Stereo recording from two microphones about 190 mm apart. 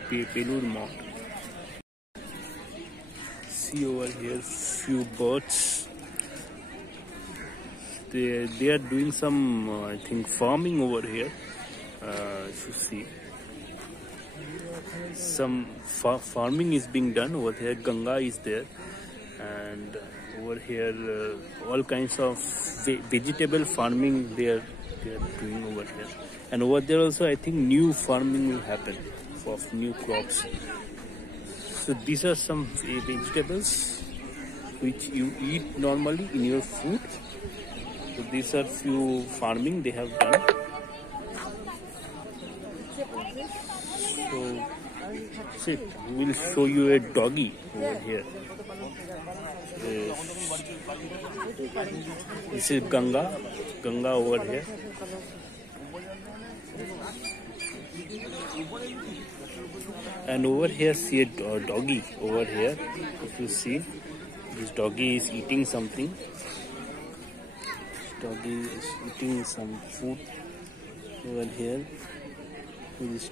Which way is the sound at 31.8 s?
5° left (ahead or behind).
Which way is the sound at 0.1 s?
10° left (ahead or behind).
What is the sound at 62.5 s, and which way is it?
Speech, 60° left (ahead or behind).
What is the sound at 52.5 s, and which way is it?
Speech, centre (ahead or behind).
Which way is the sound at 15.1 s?
Centre (ahead or behind).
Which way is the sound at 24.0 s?
5° right (ahead or behind).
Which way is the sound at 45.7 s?
20° left (ahead or behind).